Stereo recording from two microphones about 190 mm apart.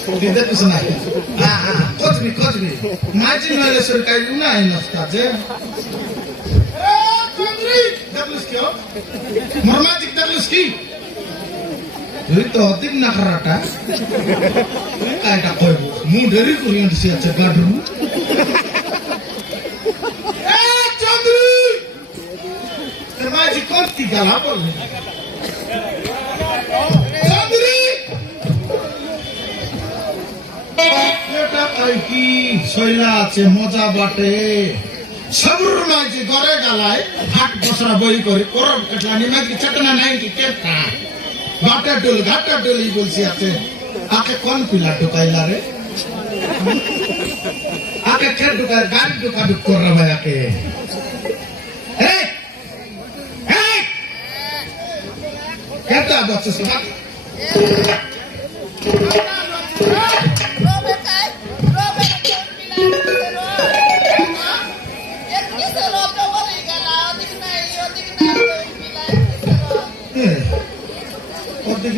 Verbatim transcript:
तिथे कसं नाही हा हा कोचबी कोचबी माझी मालेश्वर काही नाही नसतात मर्माजिक दगलस की Jadi totik nak rata, kayak tak kau mu dari kurian siat cekadu. Eh Chandri, termasuk kau tiga lapor. Chandri, kita kaiki soila cemoja bate, sabur macam gore galai, hat besar boy kori, koram ketlani macam cetana naik kita. Gata dul, gata dul ibu siapa? Ake kon pila dukai lare? Ake ker dukai, gan dukai dukur ramai ake. Hey, hey, kata buat sesuatu.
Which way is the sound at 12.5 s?
60° left (ahead or behind).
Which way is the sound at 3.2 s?
55° left (ahead or behind).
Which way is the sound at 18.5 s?
35° left (ahead or behind).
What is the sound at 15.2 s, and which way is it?
A man's voice, 55° left (ahead or behind).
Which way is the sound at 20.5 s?
60° left (ahead or behind).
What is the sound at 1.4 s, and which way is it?
A man's voice, 55° left (ahead or behind).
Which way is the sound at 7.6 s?
55° left (ahead or behind).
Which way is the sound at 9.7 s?
60° left (ahead or behind).